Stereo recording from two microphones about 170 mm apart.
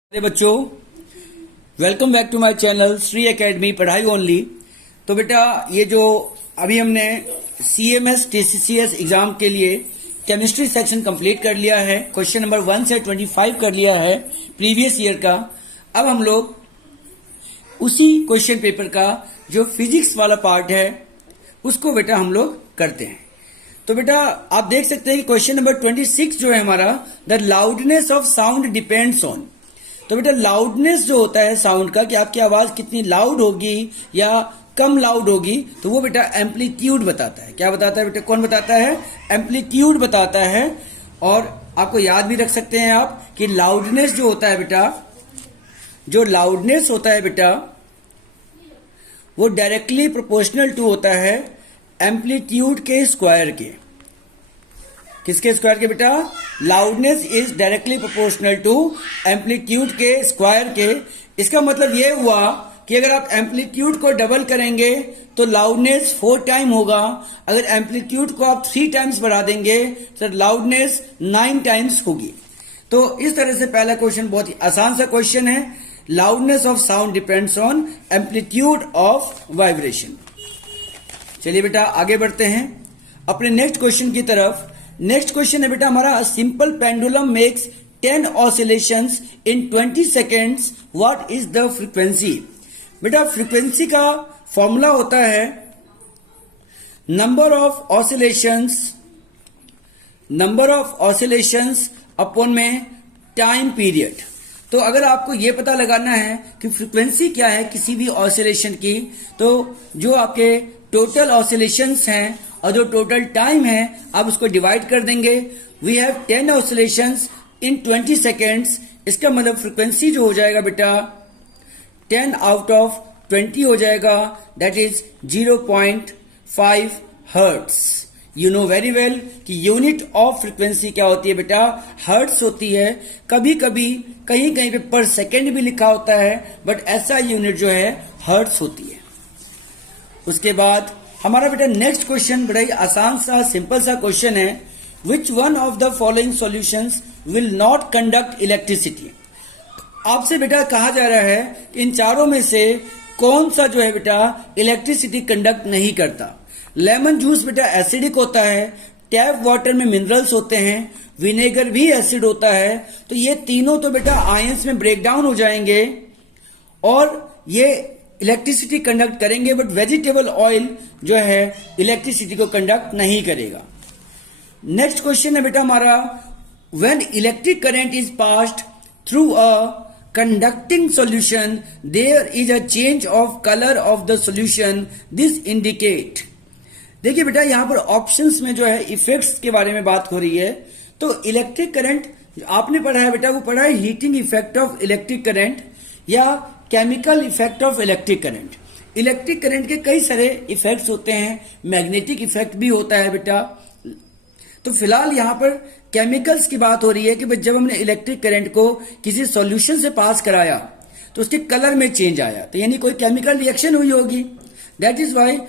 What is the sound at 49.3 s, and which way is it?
Speech, 50° left (ahead or behind).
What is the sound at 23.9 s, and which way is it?
Speech, 50° left (ahead or behind).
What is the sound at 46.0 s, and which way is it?
Speech, 50° left (ahead or behind).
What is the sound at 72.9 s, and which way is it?
Speech, 60° left (ahead or behind).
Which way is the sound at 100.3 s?
45° left (ahead or behind).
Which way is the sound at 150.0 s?
50° left (ahead or behind).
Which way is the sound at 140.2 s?
50° left (ahead or behind).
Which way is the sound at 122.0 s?
50° left (ahead or behind).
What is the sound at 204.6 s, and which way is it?
Speech, 55° left (ahead or behind).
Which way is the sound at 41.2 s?
55° left (ahead or behind).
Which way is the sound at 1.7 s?
40° left (ahead or behind).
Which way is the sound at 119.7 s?
50° left (ahead or behind).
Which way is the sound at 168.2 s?
55° left (ahead or behind).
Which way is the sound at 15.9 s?
55° left (ahead or behind).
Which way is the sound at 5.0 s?
55° left (ahead or behind).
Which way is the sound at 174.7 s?
40° left (ahead or behind).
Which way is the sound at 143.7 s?
45° left (ahead or behind).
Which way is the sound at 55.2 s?
50° left (ahead or behind).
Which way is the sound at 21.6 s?
55° left (ahead or behind).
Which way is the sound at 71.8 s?
50° left (ahead or behind).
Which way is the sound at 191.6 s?
45° left (ahead or behind).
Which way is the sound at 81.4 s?
55° left (ahead or behind).